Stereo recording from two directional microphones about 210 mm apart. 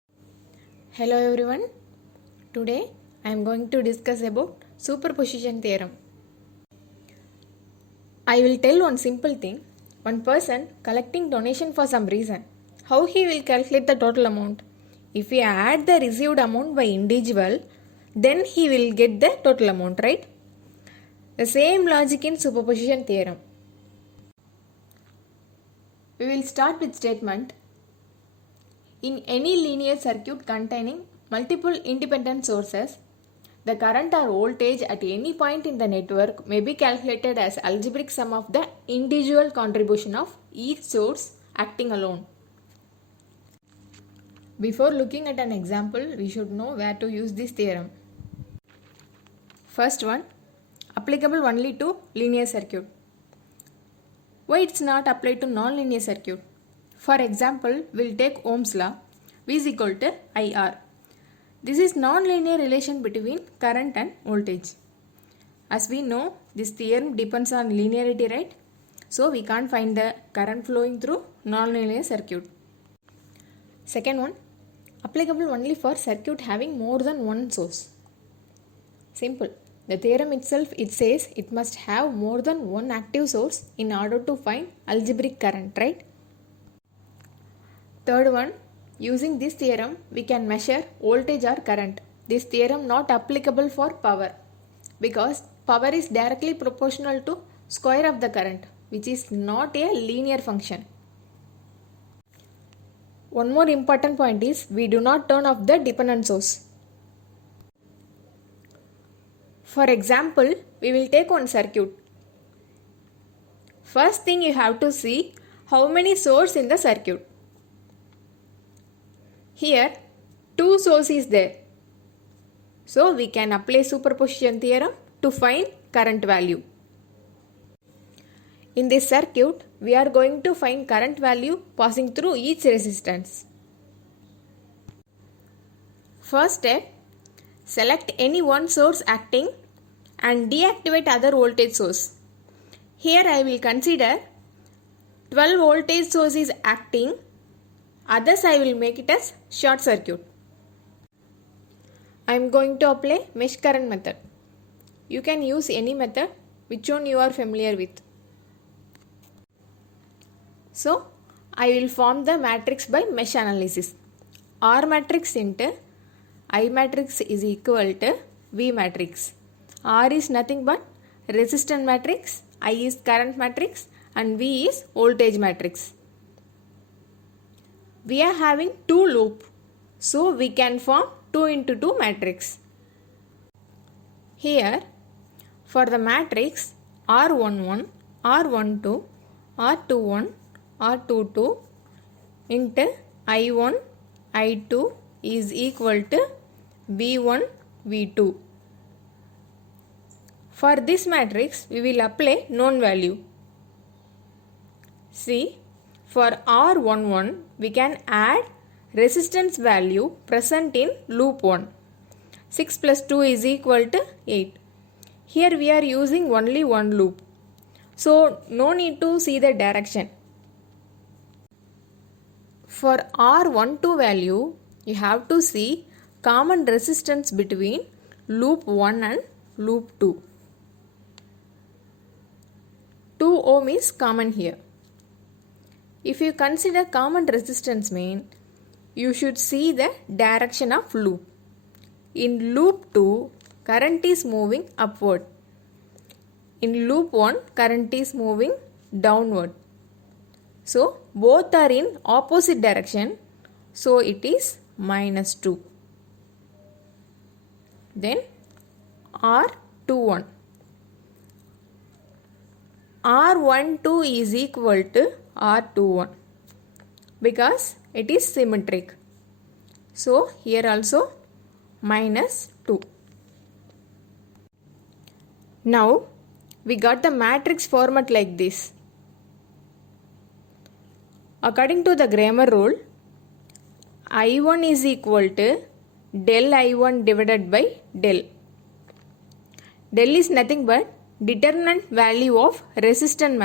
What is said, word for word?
Hello everyone. Today I am going to discuss about superposition theorem. I will tell one simple thing. One person collecting donation for some reason. How he will calculate the total amount? If we add the received amount by individual, then he will get the total amount, right? The same logic in superposition theorem. We will start with statement. In any linear circuit containing multiple independent sources, the current or voltage at any point in the network may be calculated as algebraic sum of the individual contribution of each source acting alone. Before looking at an example, we should know where to use this theorem. First one, applicable only to linear circuit. Why it's not applied to non-linear circuit? For example, we'll take Ohm's law, V is equal to I R. This is non-linear relation between current and voltage. As we know, this theorem depends on linearity, right? So we can't find the current flowing through non-linear circuit. Second one, applicable only for circuit having more than one source. Simple. The theorem itself, it says it must have more than one active source in order to find algebraic current, right? Third one, using this theorem, we can measure voltage or current. This theorem not applicable for power because power is directly proportional to square of the current, which is not a linear function. One more important point is we do not turn off the dependent source. For example, we will take one circuit. First thing you have to see how many sources in the circuit. Here, two sources is there. So, we can apply superposition theorem to find current value. In this circuit, we are going to find current value passing through each resistance. First step, select any one source acting and deactivate other voltage source. Here I will consider twelve voltage source is acting. Others I will make it as short circuit. I am going to apply mesh current method. You can use any method which one you are familiar with. So, I will form the matrix by mesh analysis. R matrix into I matrix is equal to V matrix. R is nothing but resistance matrix, I is current matrix and V is voltage matrix. We are having two loops, so we can form two into two matrix. Here, for the matrix R one one, R one two, R two one, R two two into I one, I two is equal to V one, V two. For this matrix, we will apply known value. See, for R one one, we can add resistance value present in loop one. six plus two is equal to eight. Here we are using only one loop. So, no need to see the direction. For R one two value, you have to see common resistance between loop one and loop two. two ohm is common here. If you consider common resistance mean, you should see the direction of loop. In loop two, current is moving upward. In loop one, current is moving downward. So, both are in opposite direction. So, it is minus two. Then, R two one. R one two is equal to R two one because it is symmetric. So, here also minus two. Now, we got the matrix format like this. According to the grammar rule, I one is equal to del I one divided by del. Del is nothing but determinant value of resistance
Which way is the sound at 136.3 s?
50° left (ahead or behind).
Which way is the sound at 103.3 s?
50° left (ahead or behind).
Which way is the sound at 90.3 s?
55° left (ahead or behind).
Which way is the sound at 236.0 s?
50° left (ahead or behind).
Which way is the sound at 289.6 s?
45° left (ahead or behind).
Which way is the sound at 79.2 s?
50° left (ahead or behind).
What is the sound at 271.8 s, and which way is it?
A woman's voice, 50° left (ahead or behind).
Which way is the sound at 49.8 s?
55° left (ahead or behind).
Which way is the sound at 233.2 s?
50° left (ahead or behind).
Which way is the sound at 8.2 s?
55° left (ahead or behind).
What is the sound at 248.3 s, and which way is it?
A woman's voice, 50° left (ahead or behind).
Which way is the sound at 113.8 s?
55° left (ahead or behind).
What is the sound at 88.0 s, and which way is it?
A woman's voice, 55° left (ahead or behind).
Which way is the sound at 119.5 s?
55° left (ahead or behind).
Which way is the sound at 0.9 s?
55° left (ahead or behind).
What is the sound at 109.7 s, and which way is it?
A woman's voice, 55° left (ahead or behind).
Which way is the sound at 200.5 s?
50° left (ahead or behind).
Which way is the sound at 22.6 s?
50° left (ahead or behind).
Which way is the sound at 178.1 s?
45° left (ahead or behind).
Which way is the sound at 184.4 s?
50° left (ahead or behind).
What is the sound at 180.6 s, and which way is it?
A woman's voice, 45° left (ahead or behind).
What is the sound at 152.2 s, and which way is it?
A woman's voice, 45° left (ahead or behind).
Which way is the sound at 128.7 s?
55° left (ahead or behind).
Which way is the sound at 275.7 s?
50° left (ahead or behind).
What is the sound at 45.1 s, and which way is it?
A woman's voice, 50° left (ahead or behind).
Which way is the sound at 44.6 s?
50° left (ahead or behind).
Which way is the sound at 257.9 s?
50° left (ahead or behind).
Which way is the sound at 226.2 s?
50° left (ahead or behind).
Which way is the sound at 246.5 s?
50° left (ahead or behind).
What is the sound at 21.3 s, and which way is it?
A woman's voice, 50° left (ahead or behind).